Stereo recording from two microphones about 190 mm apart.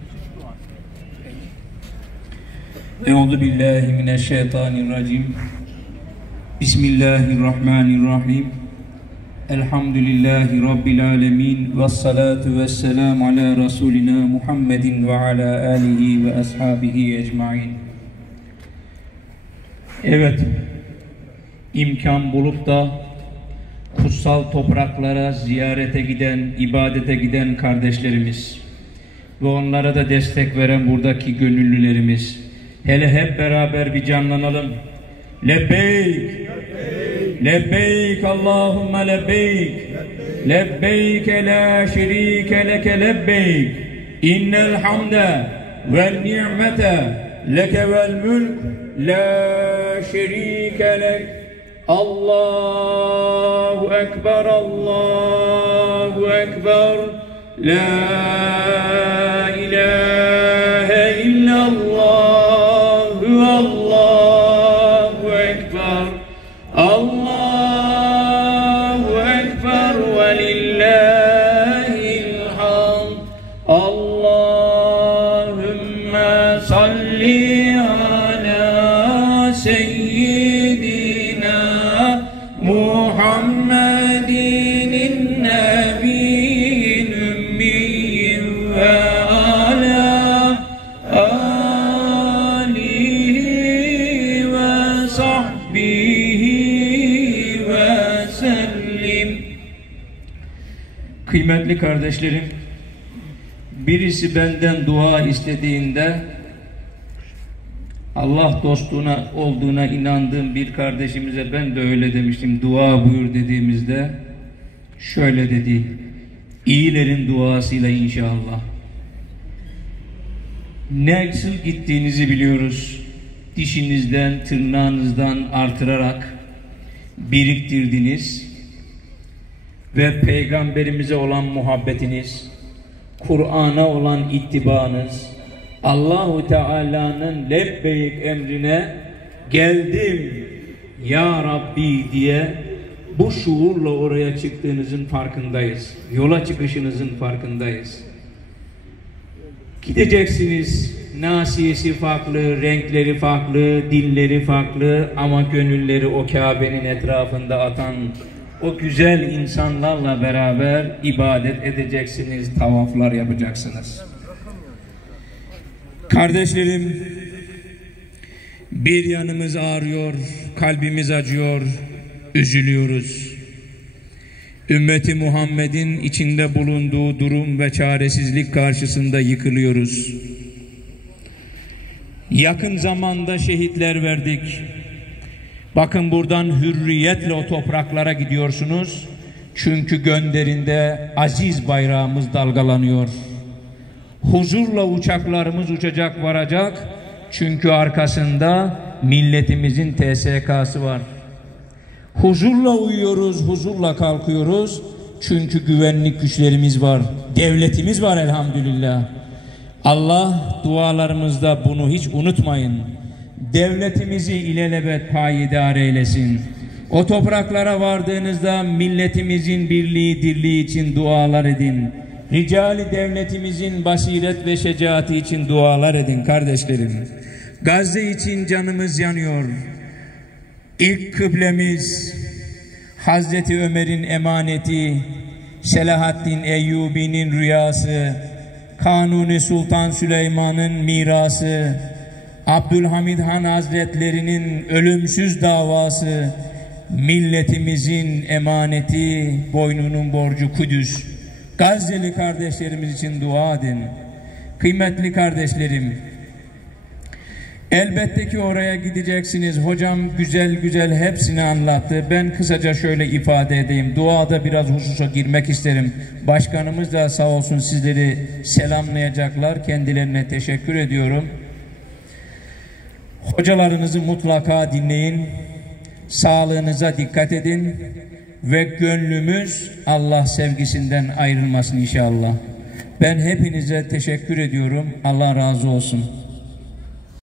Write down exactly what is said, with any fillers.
Euzu billahi mineşşeytanirracim. Bismillahirrahmanirrahim. Elhamdülillahi Rabbil alemin. Vessalatu vesselamu ala Resulina Muhammedin ve ala alihi ve ashabihi ecmain. Evet, imkan bulup da kutsal topraklara ziyarete giden, ibadete giden kardeşlerimiz ve onlara da destek veren buradaki gönüllülerimiz, hele hep beraber bir canlanalım. Lebbeyk, lebbeyk, Allahümme lebbeyk, lebbeyke la şerike leke lebbeyk, innel hamde vel ni'mete leke vel mülk, la şerike lek. Allahu Ekber, Allahu Ekber, la ilahe illallah, Allahu Ekber, Allahu Ekber ve lillahil hamd. Allahümme salli ala seyyidina Muhammedin nebiyyin ümmiyyin ve ala alihi ve sahbihi ve sellim. Kıymetli kardeşlerim, birisi benden dua istediğinde Allah dostluğuna olduğuna inandığım bir kardeşimize ben de öyle demiştim. Dua buyur dediğimizde şöyle dedi: İyilerin duasıyla inşallah. Nasıl gittiğinizi biliyoruz. Dişinizden, tırnağınızdan artırarak biriktirdiniz ve Peygamberimize olan muhabbetiniz, Kur'an'a olan ittibanız, Allahu Teala'nın lebbeyk emrine geldim ya Rabbi diye bu şuurla oraya çıktığınızın farkındayız. Yola çıkışınızın farkındayız. Gideceksiniz, nasiyesi farklı, renkleri farklı, dilleri farklı ama gönülleri o Kabe'nin etrafında atan o güzel insanlarla beraber ibadet edeceksiniz, tavaflar yapacaksınız. Kardeşlerim, bir yanımız ağrıyor, kalbimiz acıyor, üzülüyoruz. Ümmeti Muhammed'in içinde bulunduğu durum ve çaresizlik karşısında yıkılıyoruz. Yakın zamanda şehitler verdik. Bakın buradan hürriyetle o topraklara gidiyorsunuz. Çünkü gönderinde aziz bayrağımız dalgalanıyor. Huzurla uçaklarımız uçacak, varacak. Çünkü arkasında milletimizin T S K'sı var. Huzurla uyuyoruz, huzurla kalkıyoruz. Çünkü güvenlik güçlerimiz var. Devletimiz var elhamdülillah. Allah dualarımızda bunu hiç unutmayın. Devletimizi ilelebet payidar eylesin. O topraklara vardığınızda milletimizin birliği, dirliği için dualar edin. Ricali devletimizin basiret ve şecaati için dualar edin kardeşlerim. Gazze için canımız yanıyor. İlk kıblemiz Hazreti Ömer'in emaneti, Selahaddin Eyyubi'nin rüyası, Kanuni Sultan Süleyman'ın mirası, Abdülhamid Han Hazretleri'nin ölümsüz davası, milletimizin emaneti, boynunun borcu Kudüs. Gazze'li kardeşlerimiz için dua edin. Kıymetli kardeşlerim, elbette ki oraya gideceksiniz. Hocam güzel güzel hepsini anlattı. Ben kısaca şöyle ifade edeyim. Duada biraz hususa girmek isterim. Başkanımız da sağ olsun sizleri selamlayacaklar. Kendilerine teşekkür ediyorum. Hocalarınızı mutlaka dinleyin. Sağlığınıza dikkat edin. Ve gönlümüz Allah sevgisinden ayrılmasın inşallah. Ben hepinize teşekkür ediyorum. Allah razı olsun.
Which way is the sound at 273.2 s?
45° left (ahead or behind).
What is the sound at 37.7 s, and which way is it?
A man's voice, 50° right (ahead or behind).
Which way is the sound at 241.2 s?
45° left (ahead or behind).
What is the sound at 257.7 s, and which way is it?
A man's voice, 50° left (ahead or behind).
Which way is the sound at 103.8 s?
45° right (ahead or behind).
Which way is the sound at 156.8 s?
45° right (ahead or behind).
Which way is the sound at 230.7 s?
55° left (ahead or behind).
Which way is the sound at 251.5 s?
45° left (ahead or behind).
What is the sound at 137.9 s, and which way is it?
A man's voice, 20° right (ahead or behind).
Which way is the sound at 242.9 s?
45° left (ahead or behind).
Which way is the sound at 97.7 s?
45° right (ahead or behind).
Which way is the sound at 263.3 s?
50° left (ahead or behind).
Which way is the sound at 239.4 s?
40° left (ahead or behind).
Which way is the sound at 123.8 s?
45° right (ahead or behind).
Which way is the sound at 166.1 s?
65° left (ahead or behind).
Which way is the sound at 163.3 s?
70° left (ahead or behind).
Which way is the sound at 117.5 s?
45° right (ahead or behind).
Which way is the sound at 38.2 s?
30° right (ahead or behind).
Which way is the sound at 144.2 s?
45° right (ahead or behind).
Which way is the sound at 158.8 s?
50° right (ahead or behind).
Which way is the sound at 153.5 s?
40° right (ahead or behind).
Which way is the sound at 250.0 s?
60° left (ahead or behind).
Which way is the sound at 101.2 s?
45° right (ahead or behind).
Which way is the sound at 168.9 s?
55° left (ahead or behind).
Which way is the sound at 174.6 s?
55° left (ahead or behind).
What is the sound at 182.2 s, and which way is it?
A man's voice, 45° left (ahead or behind).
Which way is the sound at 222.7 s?
20° left (ahead or behind).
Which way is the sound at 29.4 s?
35° right (ahead or behind).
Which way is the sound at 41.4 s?
45° right (ahead or behind).